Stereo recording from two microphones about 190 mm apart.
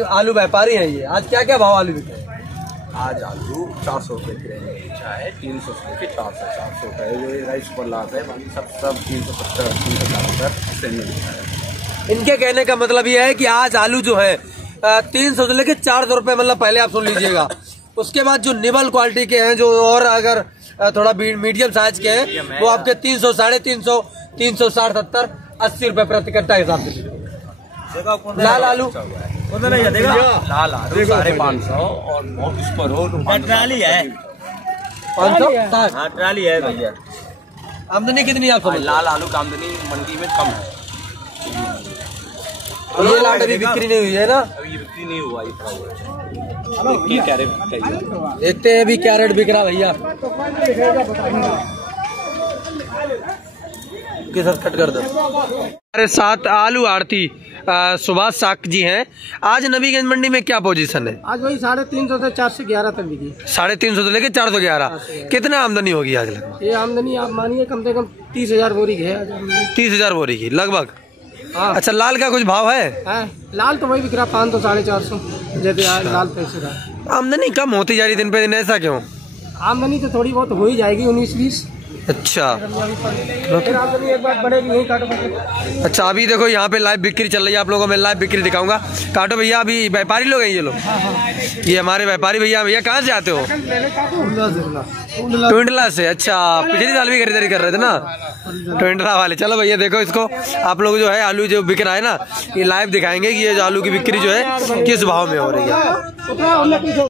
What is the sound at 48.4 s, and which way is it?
A man's voice, 50° right (ahead or behind).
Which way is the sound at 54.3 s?
10° right (ahead or behind).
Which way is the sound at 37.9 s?
45° right (ahead or behind).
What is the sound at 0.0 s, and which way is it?
Speech, 20° right (ahead or behind).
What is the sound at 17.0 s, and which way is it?
A man's voice, centre (ahead or behind).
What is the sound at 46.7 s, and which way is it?
Speech, 40° right (ahead or behind).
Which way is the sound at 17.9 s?
20° right (ahead or behind).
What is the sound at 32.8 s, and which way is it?
Speech, 30° left (ahead or behind).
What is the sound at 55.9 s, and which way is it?
Speech, centre (ahead or behind).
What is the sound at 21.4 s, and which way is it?
Speech, 20° right (ahead or behind).